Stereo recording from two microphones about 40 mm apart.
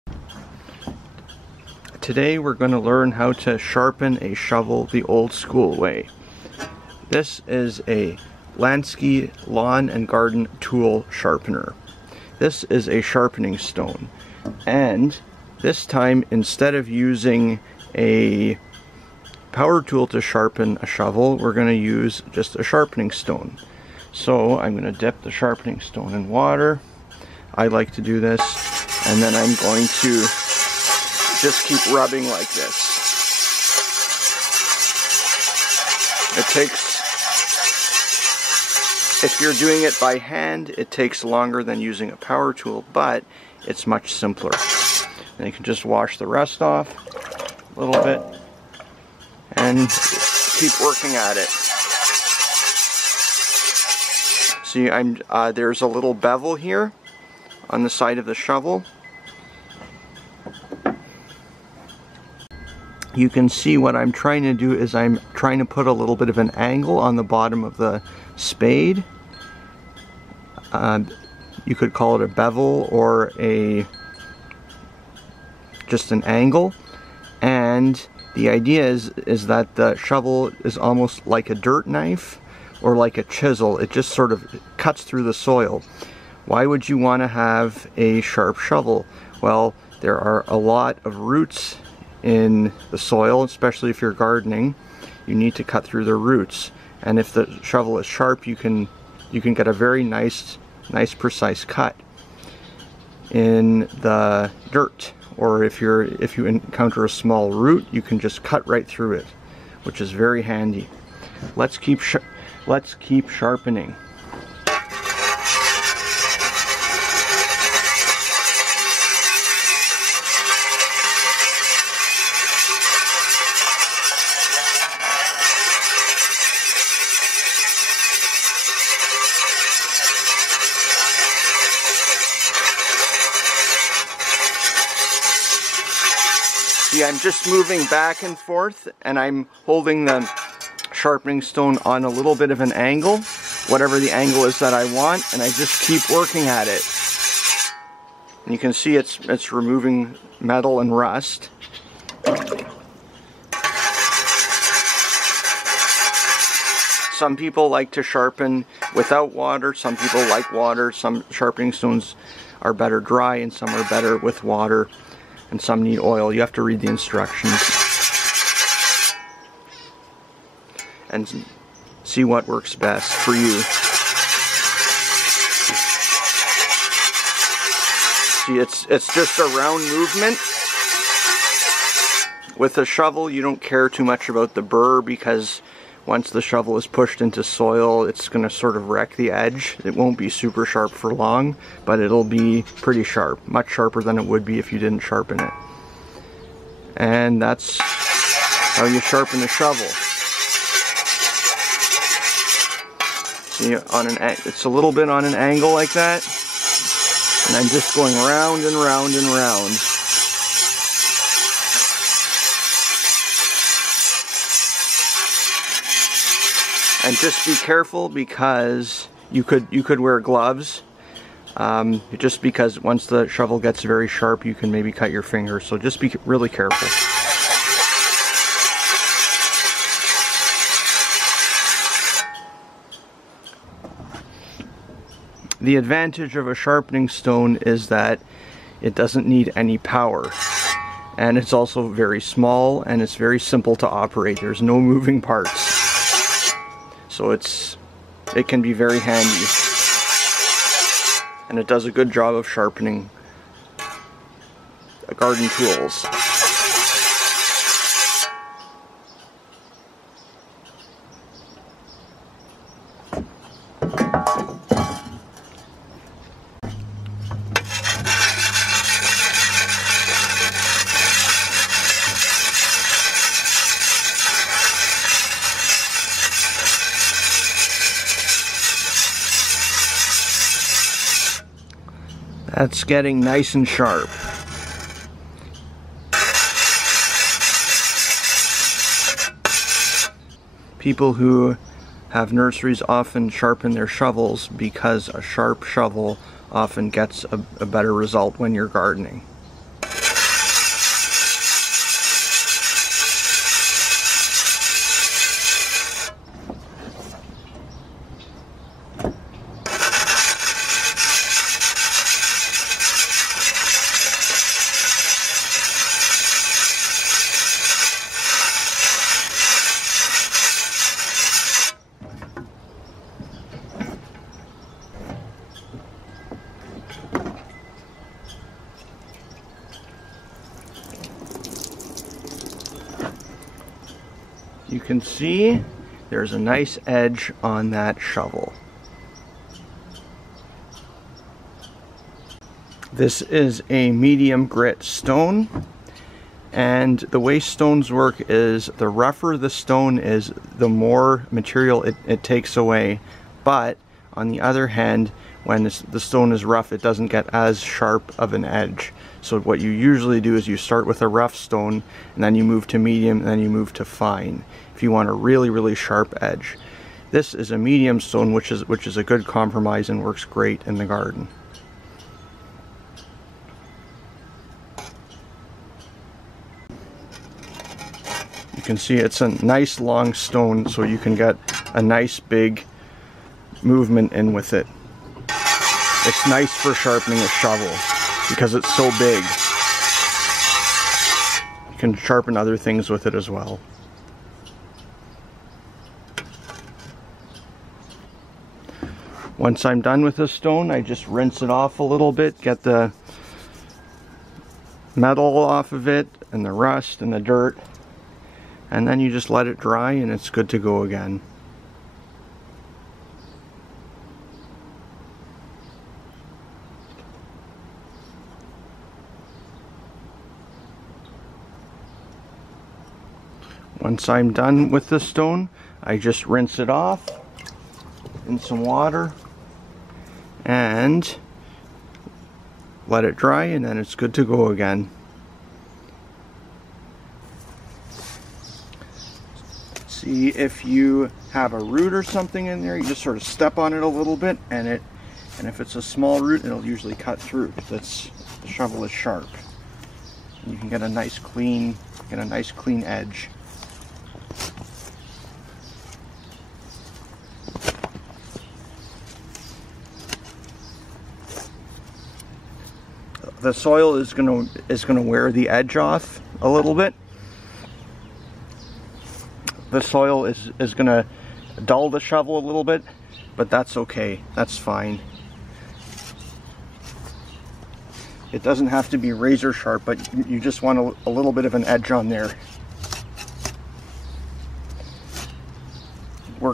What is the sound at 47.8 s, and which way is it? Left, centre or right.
Speech, right.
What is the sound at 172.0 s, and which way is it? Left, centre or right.
Speech, centre.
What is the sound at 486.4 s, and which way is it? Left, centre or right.
Speech, centre.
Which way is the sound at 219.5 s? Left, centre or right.
Centre.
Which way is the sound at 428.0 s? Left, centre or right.
Centre.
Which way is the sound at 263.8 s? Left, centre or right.
Centre.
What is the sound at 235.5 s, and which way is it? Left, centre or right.
Speech, right.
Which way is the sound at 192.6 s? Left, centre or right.
Centre.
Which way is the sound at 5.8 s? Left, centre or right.
Right.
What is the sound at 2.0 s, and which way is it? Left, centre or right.
Speech, right.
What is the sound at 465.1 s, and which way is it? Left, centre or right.
Speech, left.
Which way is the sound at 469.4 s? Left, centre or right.
Left.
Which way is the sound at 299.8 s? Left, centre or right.
Centre.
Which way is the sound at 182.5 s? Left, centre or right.
Right.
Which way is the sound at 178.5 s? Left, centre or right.
Right.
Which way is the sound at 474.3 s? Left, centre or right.
Centre.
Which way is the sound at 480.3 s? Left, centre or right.
Centre.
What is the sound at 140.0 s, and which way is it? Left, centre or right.
Music, centre.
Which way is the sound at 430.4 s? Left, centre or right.
Centre.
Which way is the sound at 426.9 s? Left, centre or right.
Centre.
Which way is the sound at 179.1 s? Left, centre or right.
Centre.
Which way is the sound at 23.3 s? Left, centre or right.
Centre.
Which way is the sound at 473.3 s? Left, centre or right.
Left.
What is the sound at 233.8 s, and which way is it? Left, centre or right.
Vehicle, centre.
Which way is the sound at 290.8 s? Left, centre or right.
Centre.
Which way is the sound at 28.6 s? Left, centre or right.
Centre.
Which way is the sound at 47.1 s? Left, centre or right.
Centre.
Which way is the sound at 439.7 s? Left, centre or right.
Centre.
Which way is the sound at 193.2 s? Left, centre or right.
Centre.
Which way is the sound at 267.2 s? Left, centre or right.
Centre.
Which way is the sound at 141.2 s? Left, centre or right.
Right.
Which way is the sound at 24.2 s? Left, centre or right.
Centre.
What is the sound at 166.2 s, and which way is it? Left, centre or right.
Music, centre.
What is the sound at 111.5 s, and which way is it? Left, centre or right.
Speech, right.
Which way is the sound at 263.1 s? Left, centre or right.
Centre.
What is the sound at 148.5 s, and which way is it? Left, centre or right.
Speech, right.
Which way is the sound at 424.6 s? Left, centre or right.
Right.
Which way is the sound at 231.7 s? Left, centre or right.
Centre.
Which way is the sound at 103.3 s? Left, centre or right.
Centre.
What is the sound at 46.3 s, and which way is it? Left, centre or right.
Speech, right.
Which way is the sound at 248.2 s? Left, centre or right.
Centre.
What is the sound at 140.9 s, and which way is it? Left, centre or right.
Music, right.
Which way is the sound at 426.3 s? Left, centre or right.
Right.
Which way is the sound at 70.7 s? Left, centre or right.
Centre.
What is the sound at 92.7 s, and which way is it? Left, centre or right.
Speech, centre.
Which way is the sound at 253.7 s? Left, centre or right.
Centre.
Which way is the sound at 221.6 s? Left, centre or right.
Centre.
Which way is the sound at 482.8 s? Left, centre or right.
Centre.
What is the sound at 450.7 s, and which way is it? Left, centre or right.
Speech, centre.